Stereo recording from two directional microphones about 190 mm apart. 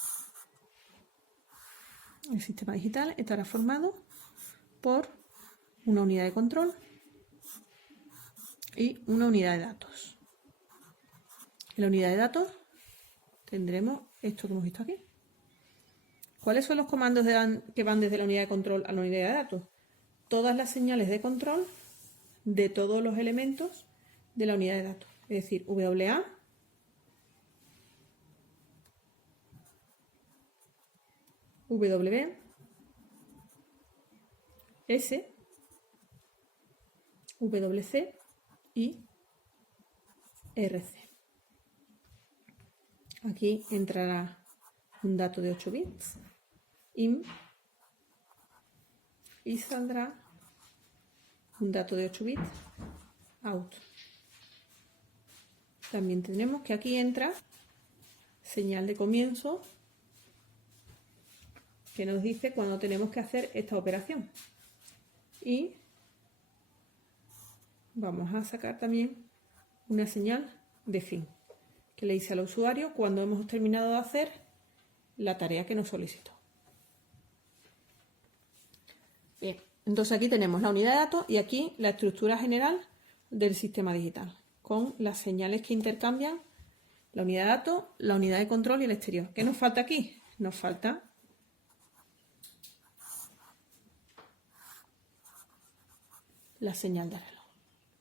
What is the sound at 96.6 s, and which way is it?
A woman's voice, 35° right (ahead or behind).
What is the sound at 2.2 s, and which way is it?
A woman's voice, 60° right (ahead or behind).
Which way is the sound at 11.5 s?
60° right (ahead or behind).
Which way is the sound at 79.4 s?
20° right (ahead or behind).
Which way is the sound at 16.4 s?
65° right (ahead or behind).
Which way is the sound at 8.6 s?
65° right (ahead or behind).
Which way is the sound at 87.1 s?
45° right (ahead or behind).